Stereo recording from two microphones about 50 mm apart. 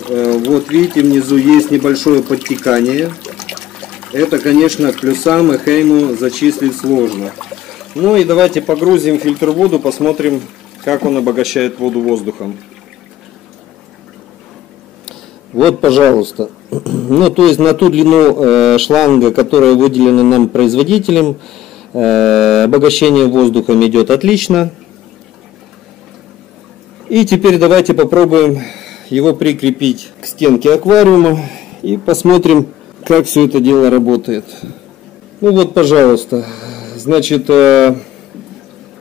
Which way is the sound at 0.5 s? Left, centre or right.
Centre.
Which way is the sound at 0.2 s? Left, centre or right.
Centre.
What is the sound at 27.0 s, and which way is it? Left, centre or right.
A man's voice, centre.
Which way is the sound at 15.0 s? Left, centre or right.
Centre.